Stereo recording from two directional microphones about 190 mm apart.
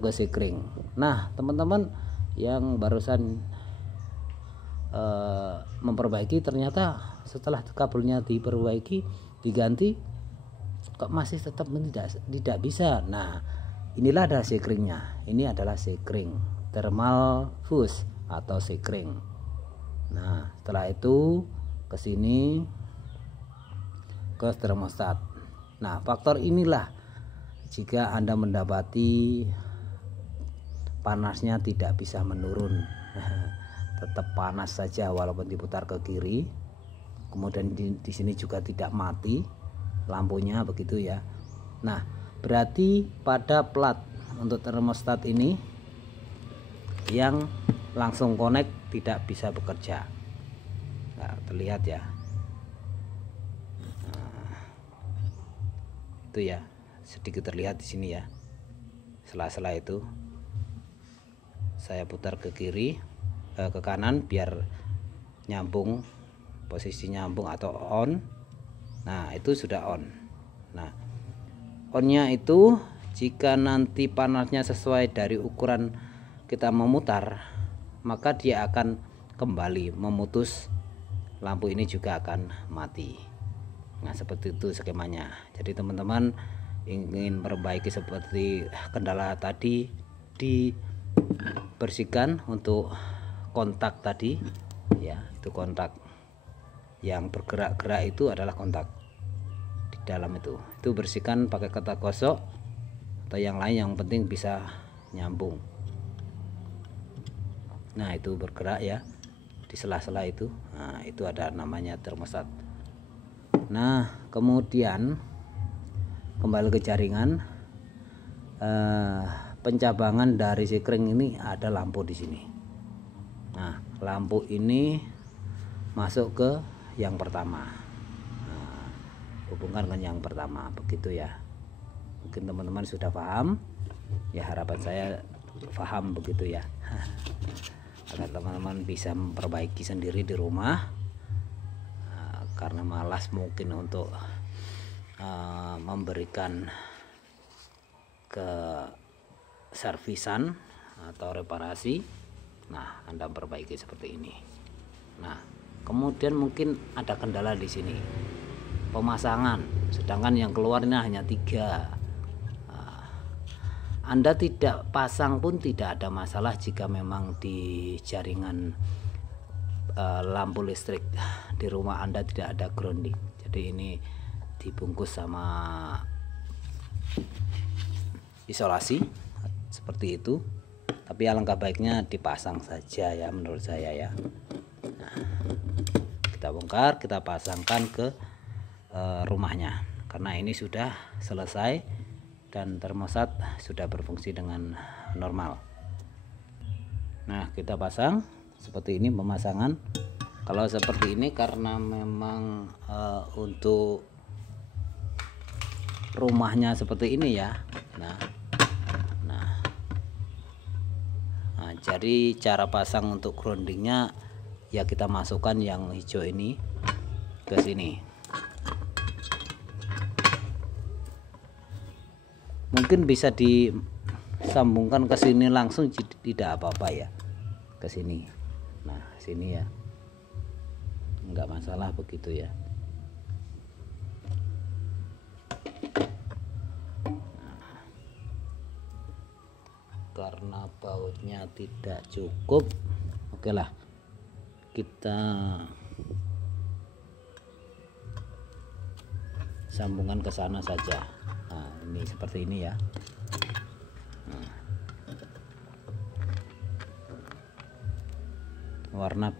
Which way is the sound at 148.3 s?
10° left (ahead or behind).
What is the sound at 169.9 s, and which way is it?
Speech, 5° left (ahead or behind).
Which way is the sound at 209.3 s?
15° left (ahead or behind).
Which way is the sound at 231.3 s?
25° right (ahead or behind).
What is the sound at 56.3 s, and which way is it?
Speech, centre (ahead or behind).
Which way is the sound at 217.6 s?
Centre (ahead or behind).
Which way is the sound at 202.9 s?
15° left (ahead or behind).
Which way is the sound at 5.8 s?
20° right (ahead or behind).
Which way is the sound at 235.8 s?
35° right (ahead or behind).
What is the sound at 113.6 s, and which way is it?
Speech, 10° right (ahead or behind).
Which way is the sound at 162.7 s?
Centre (ahead or behind).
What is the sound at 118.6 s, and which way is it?
Speech, 15° right (ahead or behind).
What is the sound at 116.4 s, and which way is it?
Speech, 15° right (ahead or behind).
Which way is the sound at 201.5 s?
25° left (ahead or behind).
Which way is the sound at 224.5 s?
10° left (ahead or behind).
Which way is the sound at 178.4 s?
25° left (ahead or behind).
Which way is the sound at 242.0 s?
30° right (ahead or behind).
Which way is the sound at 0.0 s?
20° right (ahead or behind).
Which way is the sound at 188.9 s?
5° right (ahead or behind).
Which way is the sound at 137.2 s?
30° right (ahead or behind).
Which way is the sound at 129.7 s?
10° right (ahead or behind).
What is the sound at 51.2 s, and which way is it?
Speech, 5° right (ahead or behind).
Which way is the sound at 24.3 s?
20° right (ahead or behind).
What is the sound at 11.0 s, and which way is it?
Speech, 20° right (ahead or behind).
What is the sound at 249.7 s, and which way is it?
Speech, 40° right (ahead or behind).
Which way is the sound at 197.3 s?
5° right (ahead or behind).